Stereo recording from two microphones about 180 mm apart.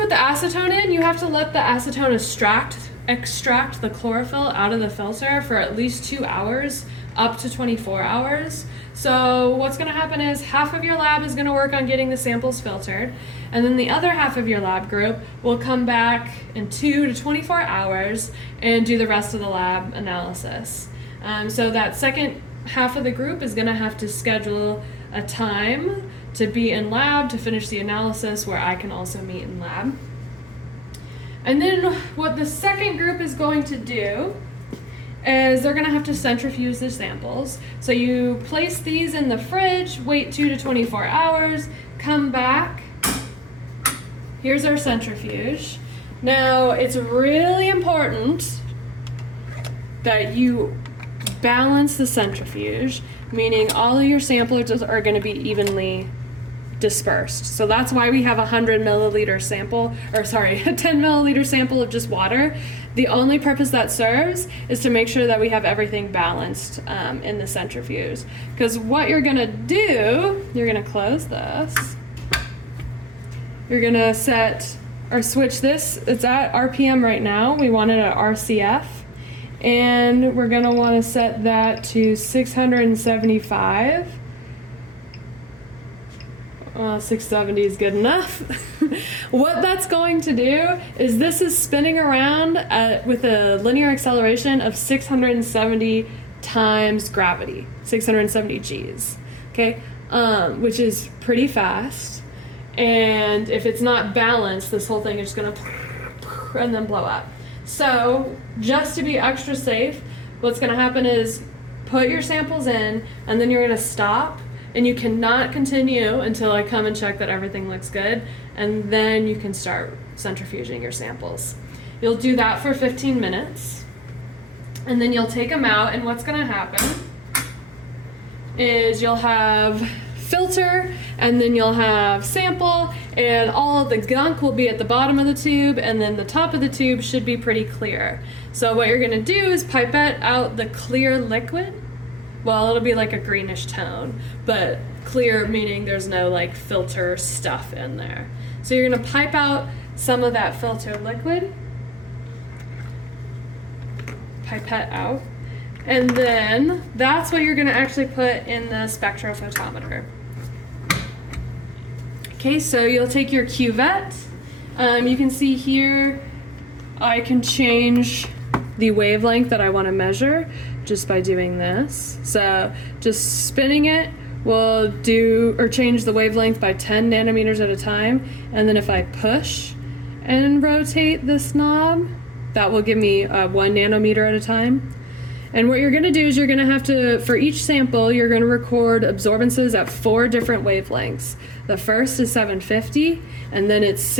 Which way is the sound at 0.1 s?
30° right (ahead or behind).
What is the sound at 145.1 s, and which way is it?
A woman's voice, 35° right (ahead or behind).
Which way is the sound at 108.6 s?
35° right (ahead or behind).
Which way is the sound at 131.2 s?
35° right (ahead or behind).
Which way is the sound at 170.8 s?
55° right (ahead or behind).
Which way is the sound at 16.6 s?
35° right (ahead or behind).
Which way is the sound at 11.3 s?
35° right (ahead or behind).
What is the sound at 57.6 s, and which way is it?
A woman's voice, 50° right (ahead or behind).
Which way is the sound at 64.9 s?
45° right (ahead or behind).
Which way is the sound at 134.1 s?
30° right (ahead or behind).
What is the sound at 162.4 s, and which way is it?
A woman's voice, 35° right (ahead or behind).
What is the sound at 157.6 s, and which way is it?
A woman's voice, 15° right (ahead or behind).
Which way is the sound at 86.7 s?
40° right (ahead or behind).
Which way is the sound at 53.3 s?
45° right (ahead or behind).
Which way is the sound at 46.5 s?
40° right (ahead or behind).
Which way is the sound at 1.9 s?
30° right (ahead or behind).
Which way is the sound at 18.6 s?
35° right (ahead or behind).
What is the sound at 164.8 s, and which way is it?
A woman's voice, 35° right (ahead or behind).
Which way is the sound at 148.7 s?
35° right (ahead or behind).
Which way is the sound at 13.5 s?
35° right (ahead or behind).